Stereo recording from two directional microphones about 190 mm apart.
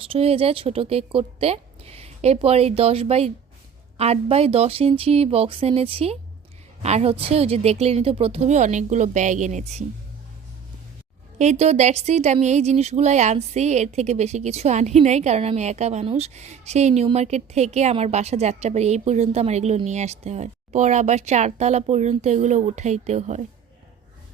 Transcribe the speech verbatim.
নষ্ট হয়ে যায় ছোট কেক করতে। এরপর এই দশ বাই আট বাই দশ ইঞ্চি বক্স এনেছি, আর হচ্ছে ওই যে দেখলেনই তো প্রথমে অনেকগুলো ব্যাগ এনেছি। এই তো দ্যাটস ইট, আমি এই জিনিসগুলোই আনছি, এর থেকে বেশি কিছু আনি নাই, কারণ আমি একা মানুষ। সেই নিউ মার্কেট থেকে আমার বাসা যাত্রাবাড়ি এই পর্যন্ত আমার এগুলো নিয়ে আসতে হয়, পর আবার চারতলা পর্যন্ত এগুলো উঠাইতে হয়।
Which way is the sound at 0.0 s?
30° right (ahead or behind).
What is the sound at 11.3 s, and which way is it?
A woman's voice, 35° right (ahead or behind).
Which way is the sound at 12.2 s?
35° right (ahead or behind).